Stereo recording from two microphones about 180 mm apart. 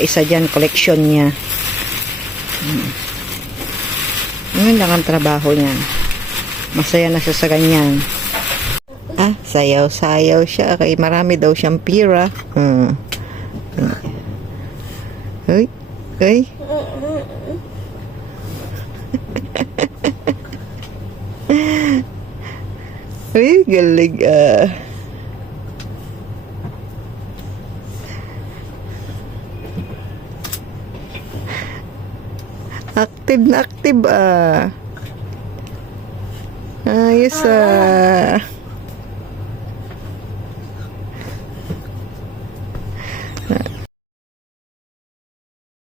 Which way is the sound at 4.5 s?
5° right (ahead or behind).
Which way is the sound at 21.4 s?
45° right (ahead or behind).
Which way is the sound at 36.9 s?
50° right (ahead or behind).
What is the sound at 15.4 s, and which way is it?
Speech, 50° right (ahead or behind).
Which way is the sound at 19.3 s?
45° right (ahead or behind).